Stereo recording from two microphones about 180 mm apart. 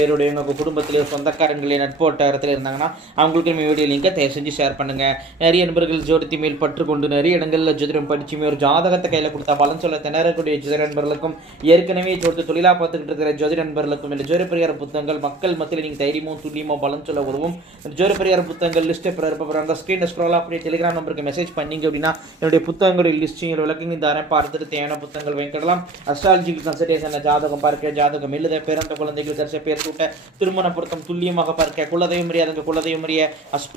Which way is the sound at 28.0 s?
40° right (ahead or behind).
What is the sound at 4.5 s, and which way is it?
A man's voice, 40° right (ahead or behind).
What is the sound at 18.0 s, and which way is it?
Speech, 35° right (ahead or behind).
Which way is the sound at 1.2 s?
30° right (ahead or behind).